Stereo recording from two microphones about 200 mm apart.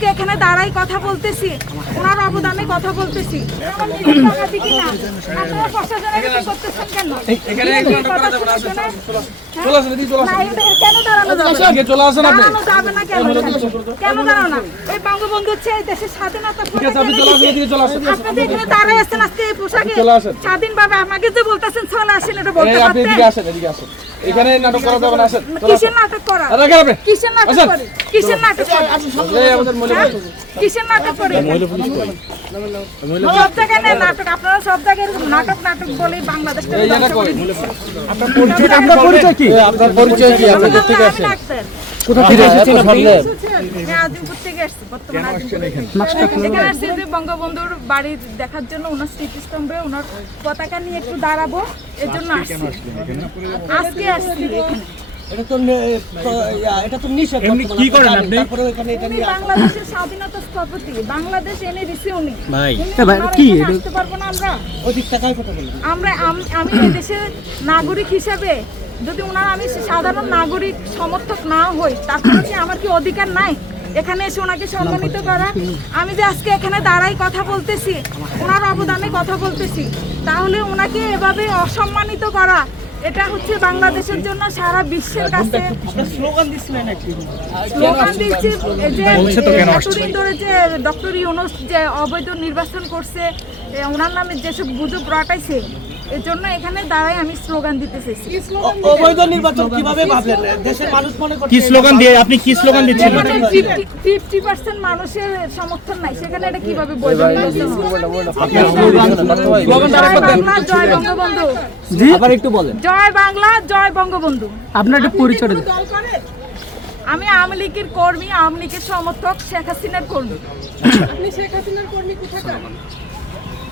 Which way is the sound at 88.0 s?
15° right (ahead or behind).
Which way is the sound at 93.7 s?
15° right (ahead or behind).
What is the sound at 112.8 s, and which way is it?
Speech, 5° right (ahead or behind).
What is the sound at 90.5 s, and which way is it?
Speech, 10° right (ahead or behind).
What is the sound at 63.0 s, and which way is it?
Speech, 15° left (ahead or behind).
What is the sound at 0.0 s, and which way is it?
Speech, 5° left (ahead or behind).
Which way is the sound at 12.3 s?
20° left (ahead or behind).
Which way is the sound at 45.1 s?
55° right (ahead or behind).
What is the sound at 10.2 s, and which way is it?
Speech, 5° left (ahead or behind).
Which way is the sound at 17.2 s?
30° right (ahead or behind).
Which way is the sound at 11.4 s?
25° right (ahead or behind).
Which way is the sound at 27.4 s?
35° right (ahead or behind).